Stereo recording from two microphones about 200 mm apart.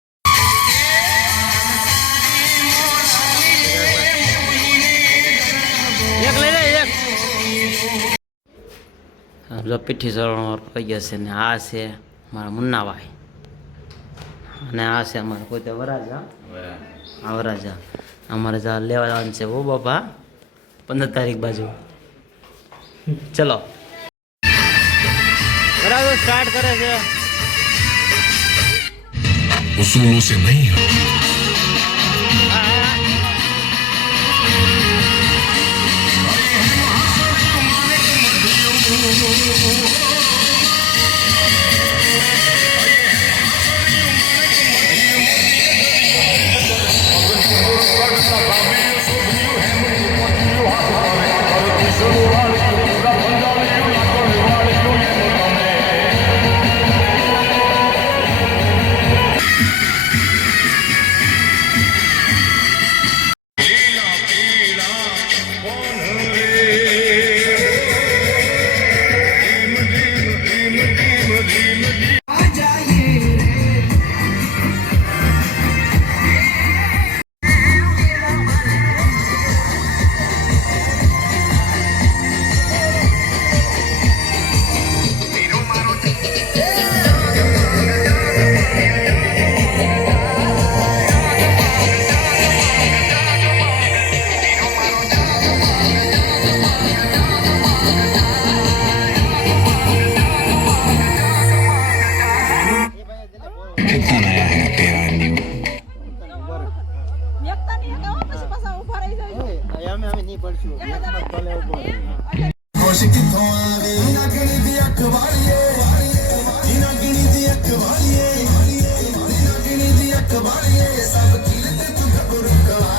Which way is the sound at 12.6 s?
Centre (ahead or behind).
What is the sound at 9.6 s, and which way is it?
Speech, 5° left (ahead or behind).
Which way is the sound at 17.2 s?
15° left (ahead or behind).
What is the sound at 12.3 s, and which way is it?
Speech, 20° left (ahead or behind).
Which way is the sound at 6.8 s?
50° right (ahead or behind).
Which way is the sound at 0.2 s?
45° right (ahead or behind).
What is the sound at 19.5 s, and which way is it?
Speech, 35° left (ahead or behind).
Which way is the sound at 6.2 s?
Centre (ahead or behind).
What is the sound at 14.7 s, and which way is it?
Speech, 10° left (ahead or behind).